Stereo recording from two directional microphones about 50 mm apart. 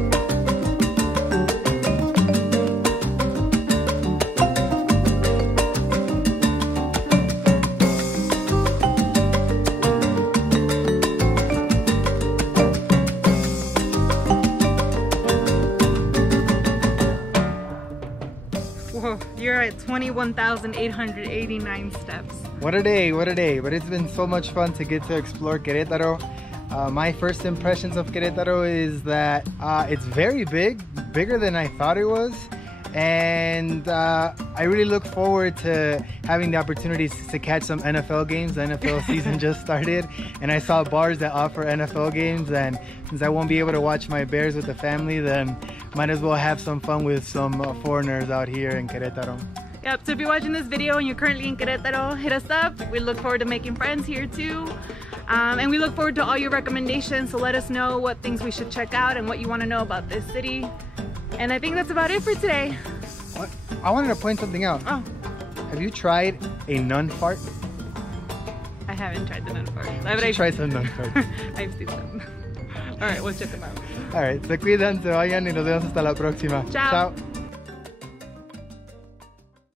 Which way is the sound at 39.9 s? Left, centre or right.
Left.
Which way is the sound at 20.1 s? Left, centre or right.
Centre.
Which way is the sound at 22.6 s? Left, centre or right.
Left.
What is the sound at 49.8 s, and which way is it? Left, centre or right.
Speech, centre.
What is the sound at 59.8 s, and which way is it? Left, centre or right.
Speech, centre.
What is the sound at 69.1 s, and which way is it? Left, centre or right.
Speech, centre.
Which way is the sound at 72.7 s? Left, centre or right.
Centre.